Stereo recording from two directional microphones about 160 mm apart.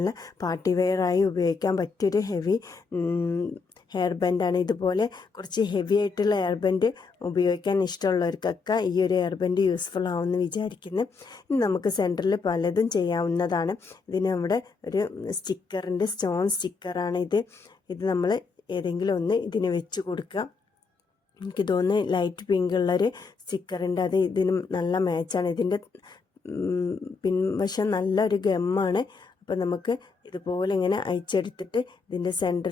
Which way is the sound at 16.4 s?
25° left (ahead or behind).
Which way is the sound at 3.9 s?
25° left (ahead or behind).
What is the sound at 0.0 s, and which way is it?
A woman's voice, 25° left (ahead or behind).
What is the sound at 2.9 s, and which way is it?
Speech, 15° left (ahead or behind).